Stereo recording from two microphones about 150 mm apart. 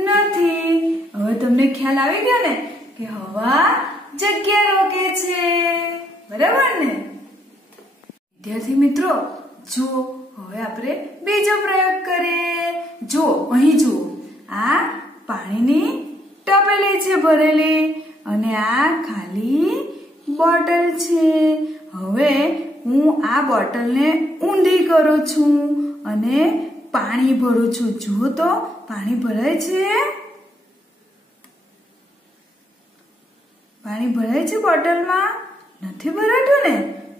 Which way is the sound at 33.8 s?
Centre (ahead or behind).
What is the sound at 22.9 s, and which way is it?
A woman's voice, centre (ahead or behind).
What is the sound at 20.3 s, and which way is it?
Female singing, centre (ahead or behind).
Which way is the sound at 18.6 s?
Centre (ahead or behind).